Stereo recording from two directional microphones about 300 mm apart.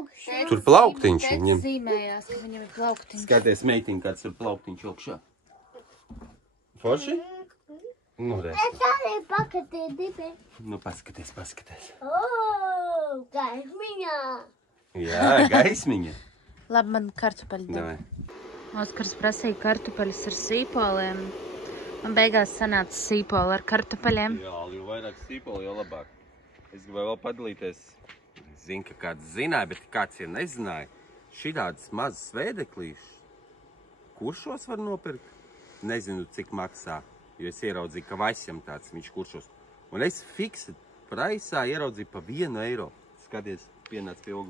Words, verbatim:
Tur plauktiņš. Viņam zīmējās, ka viņam ir plauktiņš. Skaties, meitiņ, kāds ir plauktiņš augšā. Forši? Nu, redz. Es arī pakaties, dibi. Nu, paskaties, paskaties. O, gaismiņā. Jā, gaismiņa. Labi, man kartupeļi dod. Oskars prasīja kartupeļus ar sīpoliem. Man beigās sanāca sīpoli ar kartupeļiem. Jā, jo vairāk sīpoli, jo labāk. Es gribēju vēl padalīties. Zinu, ka kāds zināja, bet kāds ir nezināja. Šitādas mazas vēdeklīšas. Kuršos var nopirkt? Nezinu, cik maksā. Jo es ieraudzīju, ka Vašam tāds viņš kuršos. Un es fiksa praisā ieraudzīju pa vienu eiro. Skaties, pienāc pie ogļu.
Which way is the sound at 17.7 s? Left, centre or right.
Centre.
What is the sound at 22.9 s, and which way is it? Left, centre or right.
A man's voice, centre.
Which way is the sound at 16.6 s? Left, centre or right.
Centre.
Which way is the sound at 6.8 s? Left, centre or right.
Centre.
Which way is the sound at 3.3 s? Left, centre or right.
Right.